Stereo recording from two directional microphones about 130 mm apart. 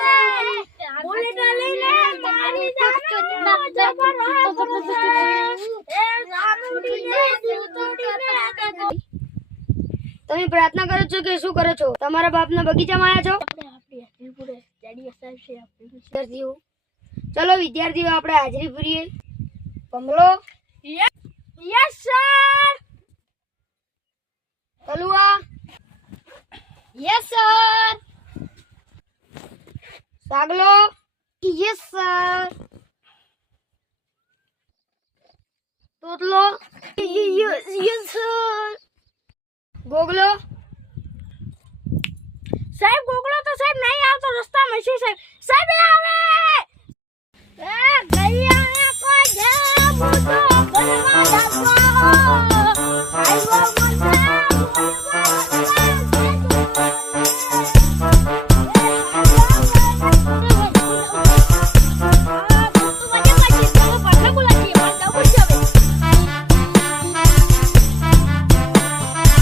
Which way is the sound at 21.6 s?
10° left (ahead or behind).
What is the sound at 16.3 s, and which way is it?
Speech, 10° right (ahead or behind).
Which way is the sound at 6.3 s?
25° right (ahead or behind).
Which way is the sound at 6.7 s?
45° right (ahead or behind).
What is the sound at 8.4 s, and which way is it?
Child singing, 35° right (ahead or behind).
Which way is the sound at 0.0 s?
5° left (ahead or behind).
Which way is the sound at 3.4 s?
35° right (ahead or behind).